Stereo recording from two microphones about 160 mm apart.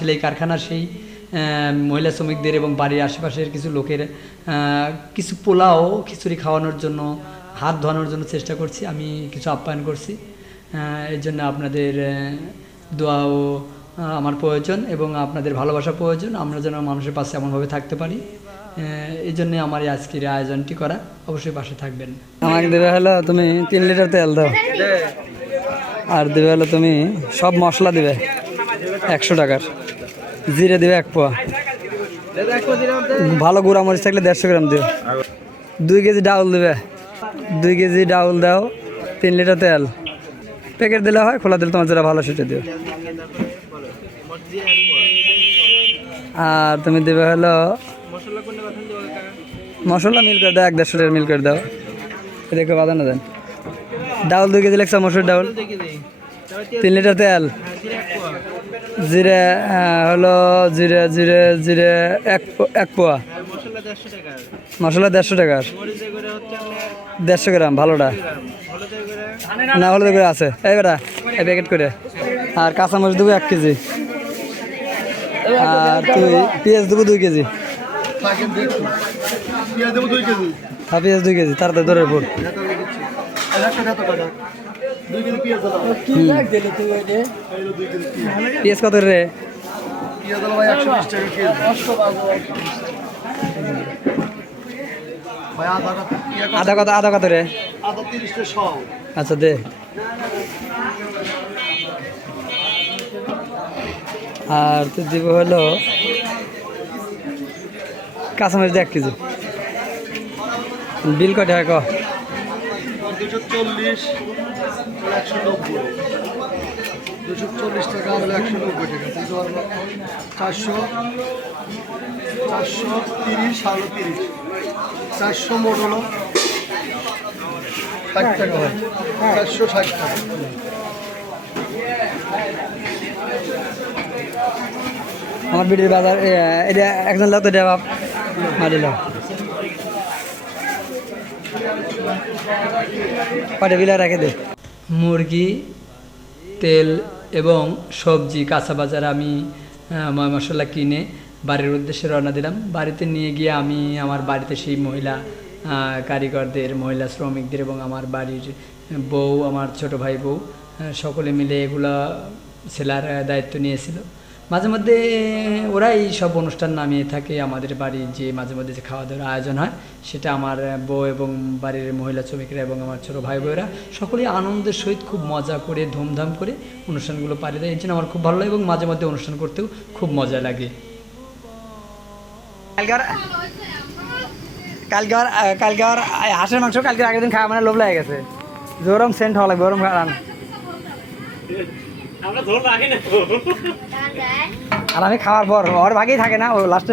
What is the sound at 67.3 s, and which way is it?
A man's voice, 10° left (ahead or behind).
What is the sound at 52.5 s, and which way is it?
A man's voice, 25° right (ahead or behind).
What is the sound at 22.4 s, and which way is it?
A man's voice, 5° left (ahead or behind).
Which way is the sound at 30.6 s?
10° left (ahead or behind).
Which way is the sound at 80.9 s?
25° left (ahead or behind).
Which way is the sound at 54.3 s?
15° left (ahead or behind).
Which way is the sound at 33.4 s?
15° left (ahead or behind).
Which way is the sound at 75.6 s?
15° left (ahead or behind).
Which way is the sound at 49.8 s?
15° left (ahead or behind).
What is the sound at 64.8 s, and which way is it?
Speech, 10° left (ahead or behind).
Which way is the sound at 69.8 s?
10° left (ahead or behind).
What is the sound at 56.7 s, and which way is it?
Speech, 10° left (ahead or behind).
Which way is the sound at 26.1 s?
15° left (ahead or behind).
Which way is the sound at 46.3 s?
10° left (ahead or behind).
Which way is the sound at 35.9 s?
15° left (ahead or behind).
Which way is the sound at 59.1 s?
10° left (ahead or behind).